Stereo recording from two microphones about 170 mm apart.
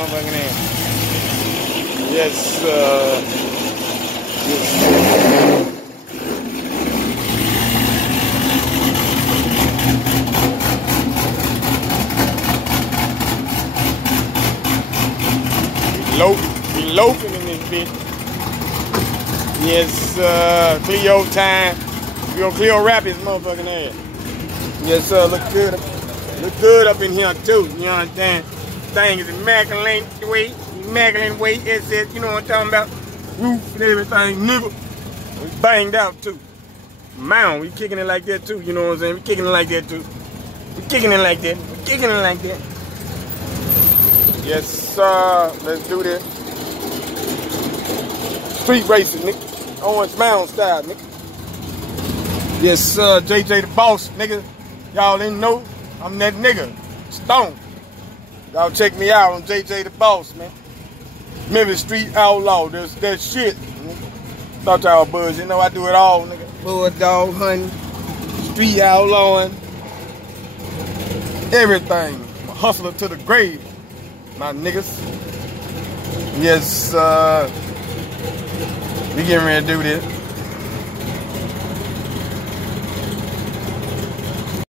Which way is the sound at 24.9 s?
15° right (ahead or behind).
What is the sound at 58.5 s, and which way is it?
Speech, 15° right (ahead or behind).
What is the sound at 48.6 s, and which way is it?
Speech, 10° right (ahead or behind).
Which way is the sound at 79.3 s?
Centre (ahead or behind).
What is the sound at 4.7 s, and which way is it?
Vehicle, 50° left (ahead or behind).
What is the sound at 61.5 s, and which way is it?
Speech, 10° right (ahead or behind).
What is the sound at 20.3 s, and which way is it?
Speech, 5° right (ahead or behind).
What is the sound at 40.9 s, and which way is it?
Speech, 20° right (ahead or behind).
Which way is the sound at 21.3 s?
5° right (ahead or behind).